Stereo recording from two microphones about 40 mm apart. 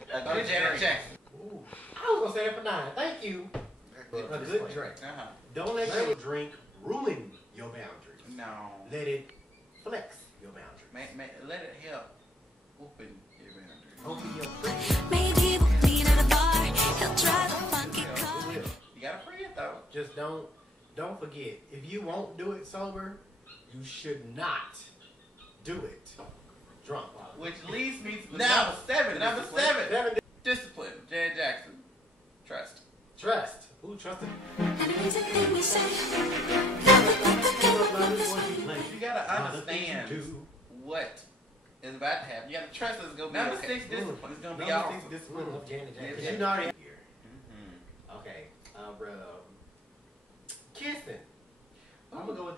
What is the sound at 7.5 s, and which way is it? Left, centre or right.
Speech, centre.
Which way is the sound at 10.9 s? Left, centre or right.
Centre.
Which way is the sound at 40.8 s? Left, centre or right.
Centre.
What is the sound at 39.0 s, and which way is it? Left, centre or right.
Chuckle, centre.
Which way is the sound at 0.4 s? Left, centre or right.
Centre.